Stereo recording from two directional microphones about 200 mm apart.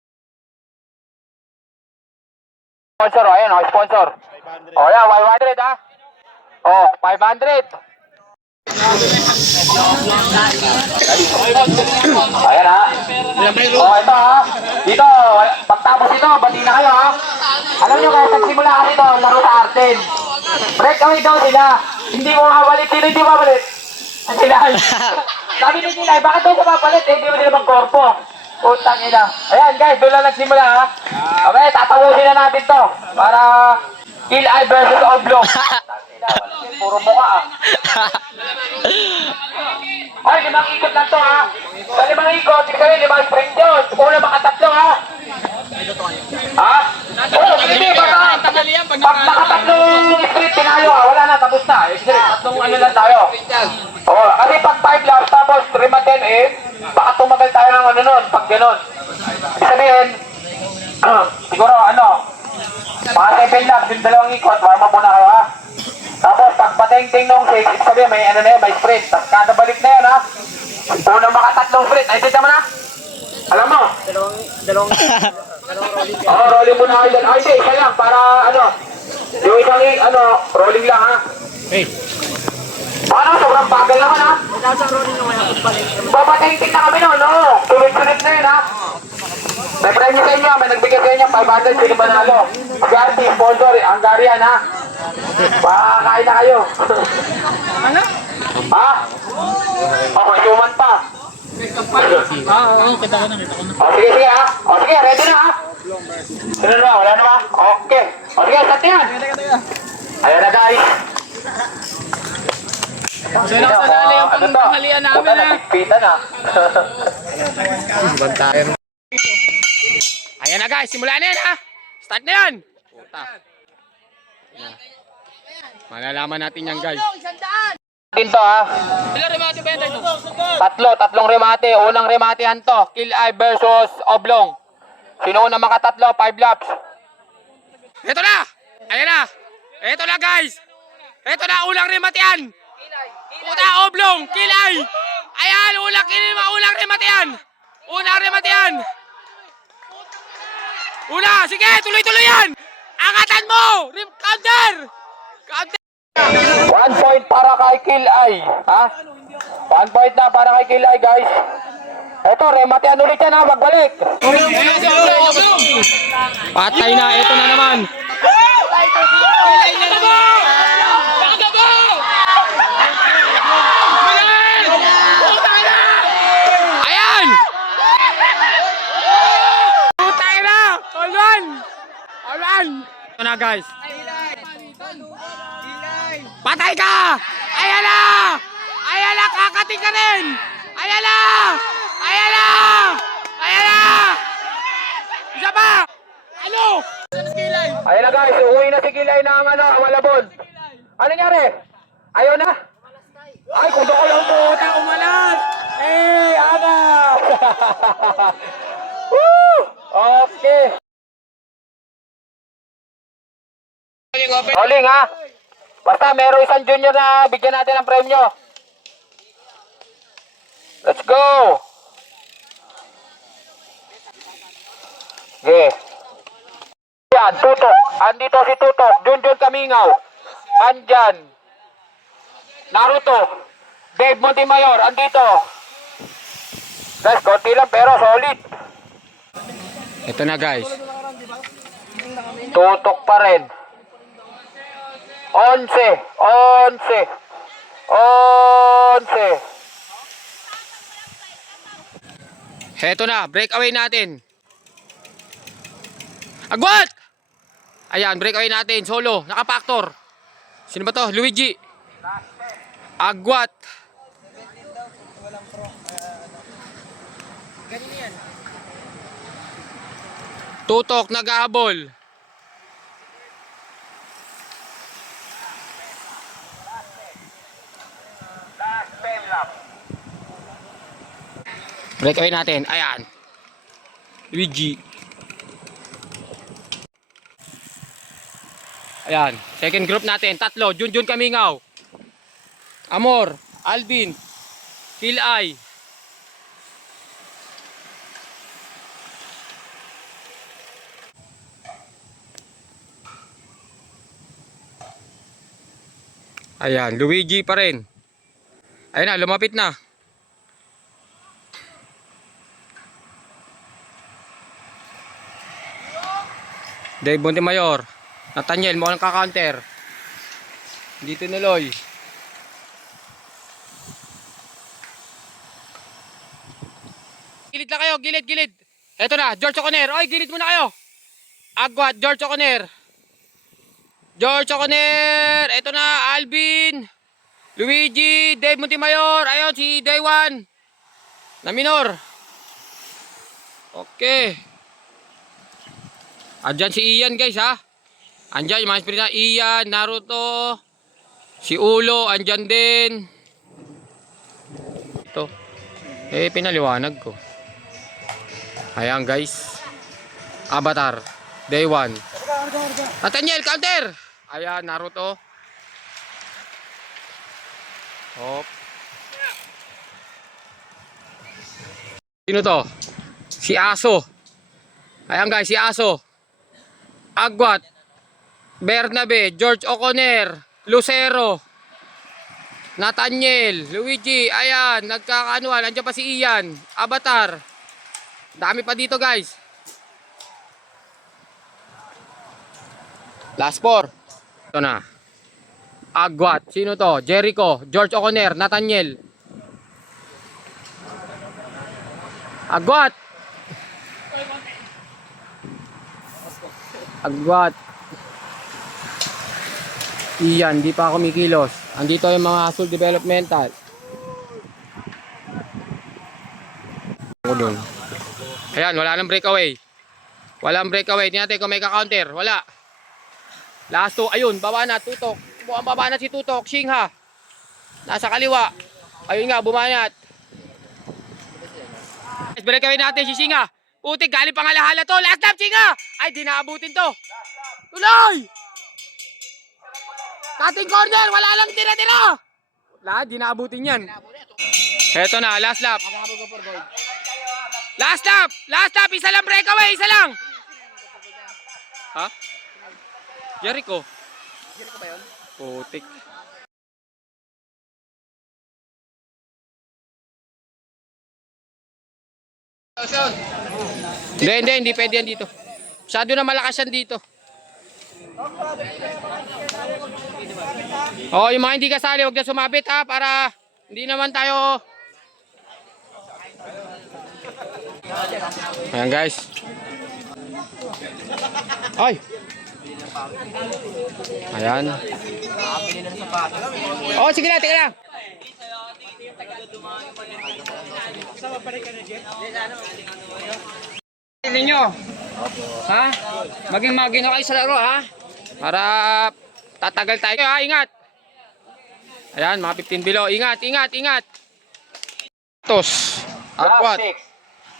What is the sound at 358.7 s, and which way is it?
A man's voice, centre (ahead or behind).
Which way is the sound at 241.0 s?
20° left (ahead or behind).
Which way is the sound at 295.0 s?
5° right (ahead or behind).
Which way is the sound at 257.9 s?
Centre (ahead or behind).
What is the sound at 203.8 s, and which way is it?
A man's voice, 60° right (ahead or behind).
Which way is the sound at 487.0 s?
25° right (ahead or behind).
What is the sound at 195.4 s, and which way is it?
Speech, 5° right (ahead or behind).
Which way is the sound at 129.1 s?
55° left (ahead or behind).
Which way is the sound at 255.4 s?
60° left (ahead or behind).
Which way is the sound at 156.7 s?
50° right (ahead or behind).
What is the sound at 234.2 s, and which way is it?
Speech, 40° left (ahead or behind).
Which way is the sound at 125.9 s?
Centre (ahead or behind).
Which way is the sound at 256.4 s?
Centre (ahead or behind).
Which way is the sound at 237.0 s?
10° left (ahead or behind).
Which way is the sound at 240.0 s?
5° left (ahead or behind).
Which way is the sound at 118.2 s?
50° right (ahead or behind).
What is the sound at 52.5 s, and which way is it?
Speech, 5° right (ahead or behind).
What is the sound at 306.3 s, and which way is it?
Speech, centre (ahead or behind).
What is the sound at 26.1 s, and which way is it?
Speech, 5° left (ahead or behind).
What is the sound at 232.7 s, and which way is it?
A man's voice, 30° left (ahead or behind).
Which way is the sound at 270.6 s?
Centre (ahead or behind).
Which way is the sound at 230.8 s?
5° left (ahead or behind).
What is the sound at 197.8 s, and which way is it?
A man's voice, 50° right (ahead or behind).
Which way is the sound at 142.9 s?
40° right (ahead or behind).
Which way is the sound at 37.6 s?
15° left (ahead or behind).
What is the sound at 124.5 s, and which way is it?
A man's voice, 30° right (ahead or behind).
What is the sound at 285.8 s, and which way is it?
Pigeon, 15° right (ahead or behind).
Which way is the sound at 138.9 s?
Centre (ahead or behind).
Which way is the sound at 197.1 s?
60° left (ahead or behind).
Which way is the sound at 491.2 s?
25° left (ahead or behind).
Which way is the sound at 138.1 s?
Centre (ahead or behind).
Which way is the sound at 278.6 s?
25° left (ahead or behind).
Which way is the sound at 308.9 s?
Centre (ahead or behind).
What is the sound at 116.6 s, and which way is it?
Speech, 40° left (ahead or behind).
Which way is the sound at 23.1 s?
10° left (ahead or behind).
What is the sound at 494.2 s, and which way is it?
Speech, 60° left (ahead or behind).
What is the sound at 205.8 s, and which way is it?
A man's voice, 30° right (ahead or behind).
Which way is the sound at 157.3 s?
25° right (ahead or behind).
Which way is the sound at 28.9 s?
Centre (ahead or behind).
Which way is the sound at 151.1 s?
Centre (ahead or behind).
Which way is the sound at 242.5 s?
5° left (ahead or behind).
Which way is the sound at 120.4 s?
5° right (ahead or behind).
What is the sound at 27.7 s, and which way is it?
Speech, 10° left (ahead or behind).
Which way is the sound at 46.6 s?
Centre (ahead or behind).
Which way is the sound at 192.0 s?
5° right (ahead or behind).